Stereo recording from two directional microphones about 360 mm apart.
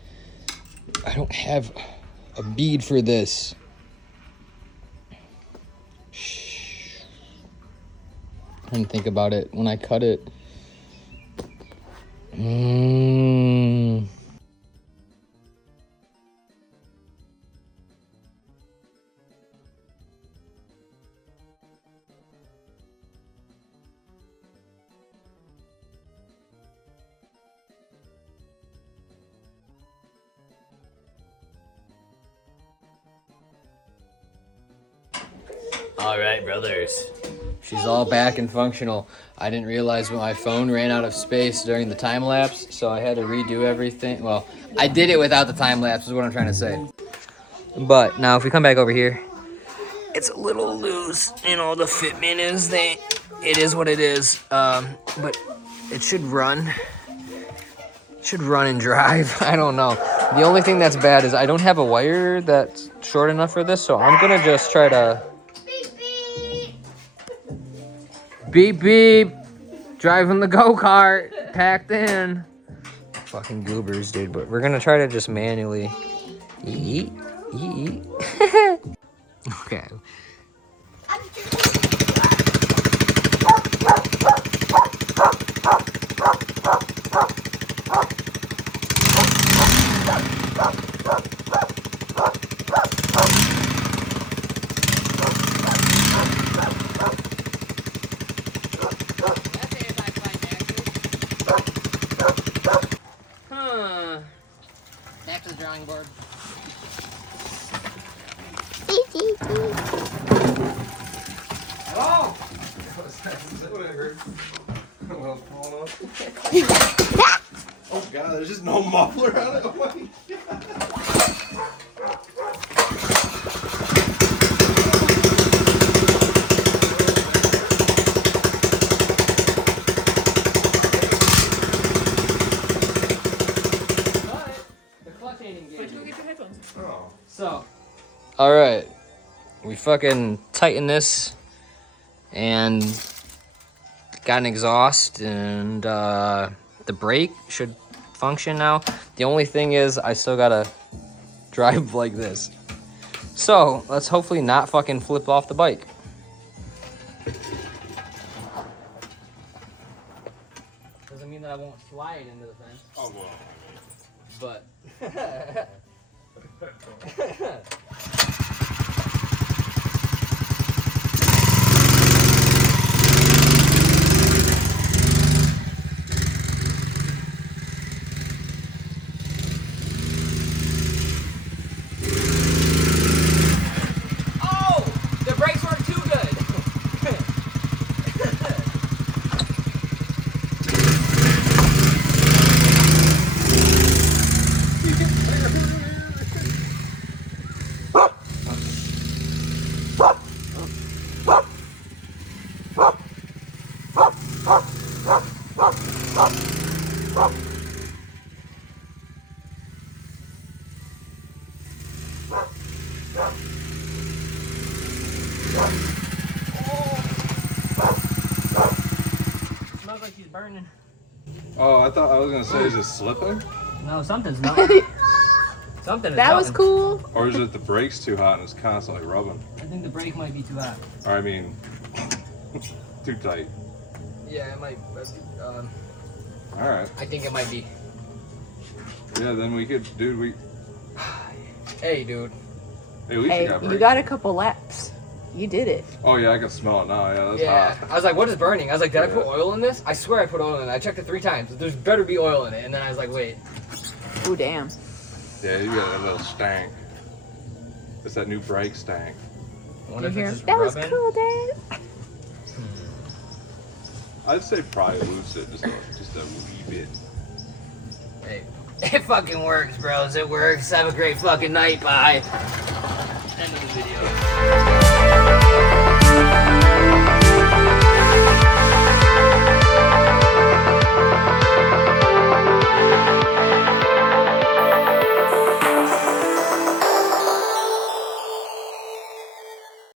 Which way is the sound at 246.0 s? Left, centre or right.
Left.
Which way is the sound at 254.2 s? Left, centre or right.
Centre.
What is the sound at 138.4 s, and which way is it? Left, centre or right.
Speech, centre.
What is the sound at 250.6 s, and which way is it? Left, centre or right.
Speech, centre.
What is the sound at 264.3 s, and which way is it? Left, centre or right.
Speech, left.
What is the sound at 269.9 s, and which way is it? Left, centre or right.
Speech, centre.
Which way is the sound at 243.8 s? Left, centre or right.
Centre.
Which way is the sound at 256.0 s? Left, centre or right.
Left.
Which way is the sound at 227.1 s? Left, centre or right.
Left.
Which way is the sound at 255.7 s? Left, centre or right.
Centre.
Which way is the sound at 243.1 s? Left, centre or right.
Left.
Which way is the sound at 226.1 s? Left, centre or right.
Centre.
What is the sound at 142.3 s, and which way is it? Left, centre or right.
Speech, centre.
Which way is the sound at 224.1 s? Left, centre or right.
Centre.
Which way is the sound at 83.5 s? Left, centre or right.
Centre.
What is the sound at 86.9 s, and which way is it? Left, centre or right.
Jackhammer, centre.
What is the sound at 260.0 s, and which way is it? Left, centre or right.
Speech, centre.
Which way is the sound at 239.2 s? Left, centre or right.
Left.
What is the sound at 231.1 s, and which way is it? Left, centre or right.
Speech, left.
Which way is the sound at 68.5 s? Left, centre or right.
Centre.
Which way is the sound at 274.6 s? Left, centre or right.
Centre.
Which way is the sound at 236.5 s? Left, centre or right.
Left.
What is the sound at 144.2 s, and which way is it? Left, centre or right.
Speech, centre.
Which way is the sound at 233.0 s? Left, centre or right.
Left.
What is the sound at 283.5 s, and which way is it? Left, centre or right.
Music, centre.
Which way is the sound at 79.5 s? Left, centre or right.
Centre.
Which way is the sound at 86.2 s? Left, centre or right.
Centre.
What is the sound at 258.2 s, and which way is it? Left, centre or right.
Speech, left.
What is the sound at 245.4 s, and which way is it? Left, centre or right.
Speech, centre.